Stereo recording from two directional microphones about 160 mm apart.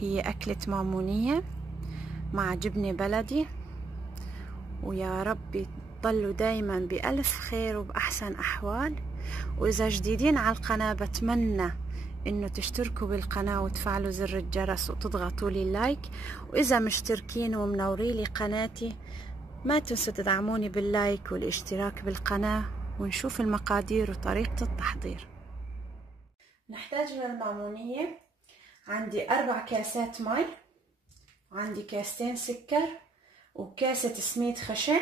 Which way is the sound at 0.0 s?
5° right (ahead or behind).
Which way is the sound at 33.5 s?
30° right (ahead or behind).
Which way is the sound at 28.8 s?
30° right (ahead or behind).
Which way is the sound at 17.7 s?
25° left (ahead or behind).